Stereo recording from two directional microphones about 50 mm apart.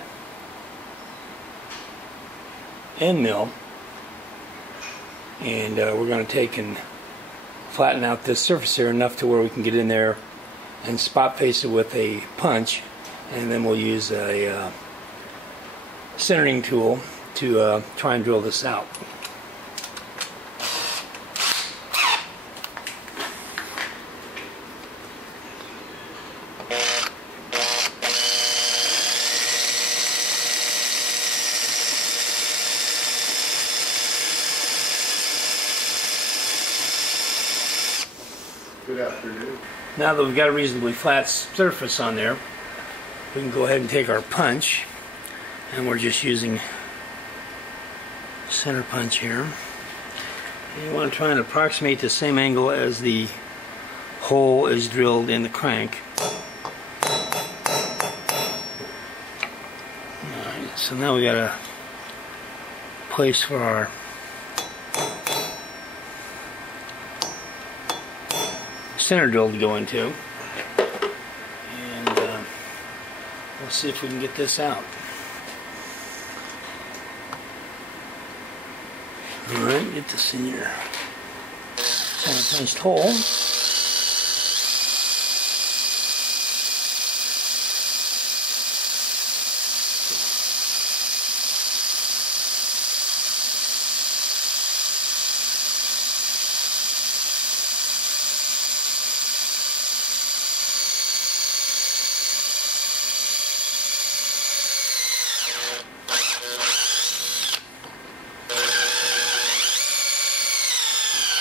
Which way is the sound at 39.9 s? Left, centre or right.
Right.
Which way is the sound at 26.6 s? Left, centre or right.
Centre.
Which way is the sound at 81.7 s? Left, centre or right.
Right.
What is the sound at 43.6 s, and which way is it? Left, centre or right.
Speech, left.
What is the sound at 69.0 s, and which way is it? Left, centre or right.
Speech, left.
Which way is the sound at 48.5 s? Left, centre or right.
Left.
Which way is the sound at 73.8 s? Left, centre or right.
Left.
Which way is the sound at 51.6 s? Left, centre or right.
Left.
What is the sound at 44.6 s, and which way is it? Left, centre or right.
Speech, left.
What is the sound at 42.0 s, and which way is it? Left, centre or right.
Speech, centre.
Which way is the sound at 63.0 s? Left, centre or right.
Left.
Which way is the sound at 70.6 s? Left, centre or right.
Left.